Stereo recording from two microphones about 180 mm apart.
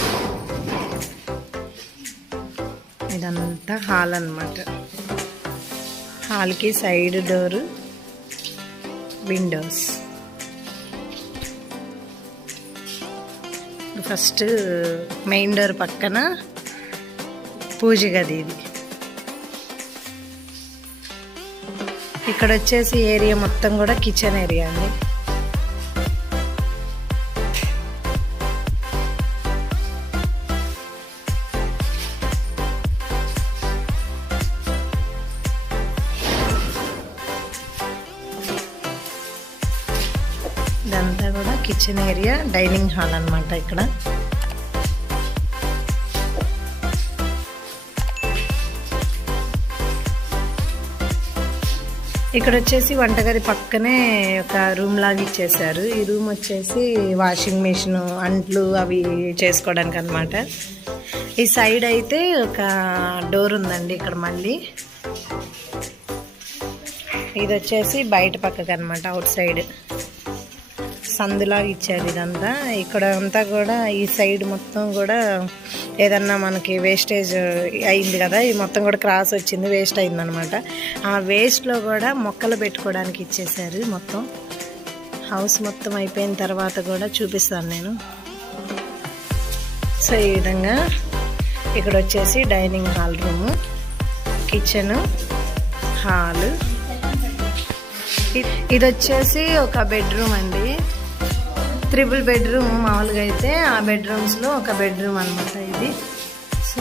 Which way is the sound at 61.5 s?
Centre (ahead or behind).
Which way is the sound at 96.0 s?
5° right (ahead or behind).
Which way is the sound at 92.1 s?
20° right (ahead or behind).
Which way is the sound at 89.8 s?
Centre (ahead or behind).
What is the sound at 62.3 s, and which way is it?
Speech, 20° right (ahead or behind).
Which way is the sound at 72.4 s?
5° right (ahead or behind).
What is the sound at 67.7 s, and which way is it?
A woman's voice, 15° right (ahead or behind).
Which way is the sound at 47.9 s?
Centre (ahead or behind).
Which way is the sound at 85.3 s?
5° left (ahead or behind).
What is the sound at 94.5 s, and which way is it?
Speech, 5° left (ahead or behind).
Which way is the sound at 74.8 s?
5° right (ahead or behind).